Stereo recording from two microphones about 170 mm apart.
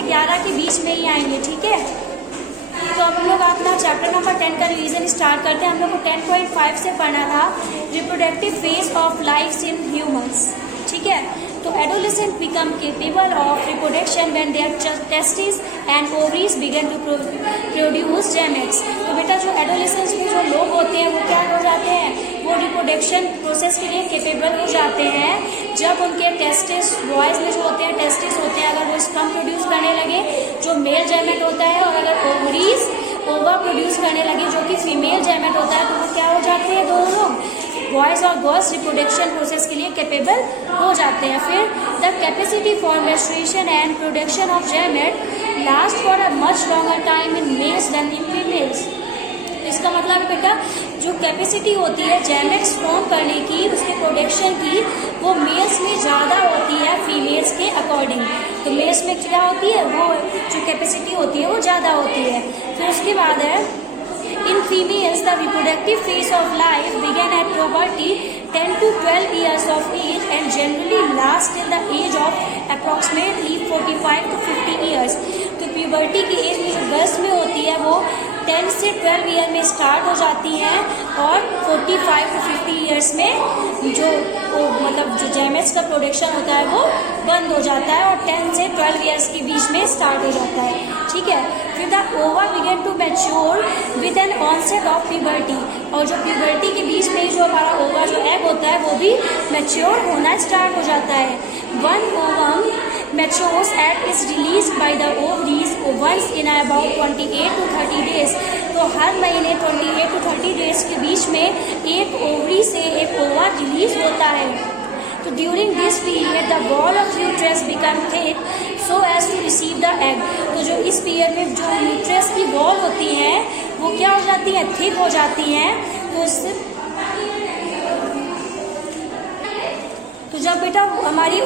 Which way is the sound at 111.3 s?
25° left (ahead or behind).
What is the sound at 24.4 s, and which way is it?
A woman's voice, 20° left (ahead or behind).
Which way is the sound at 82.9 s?
20° left (ahead or behind).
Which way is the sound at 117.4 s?
25° left (ahead or behind).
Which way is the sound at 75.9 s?
25° left (ahead or behind).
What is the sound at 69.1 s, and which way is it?
A woman's voice, 25° left (ahead or behind).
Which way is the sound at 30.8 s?
25° left (ahead or behind).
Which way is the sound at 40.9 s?
25° left (ahead or behind).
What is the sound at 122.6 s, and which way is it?
A woman's voice, 25° left (ahead or behind).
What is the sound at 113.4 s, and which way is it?
A woman's voice, 25° left (ahead or behind).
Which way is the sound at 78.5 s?
25° left (ahead or behind).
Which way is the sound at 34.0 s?
25° left (ahead or behind).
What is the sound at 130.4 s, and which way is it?
A woman's voice, 20° left (ahead or behind).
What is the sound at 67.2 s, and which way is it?
A woman's voice, 25° left (ahead or behind).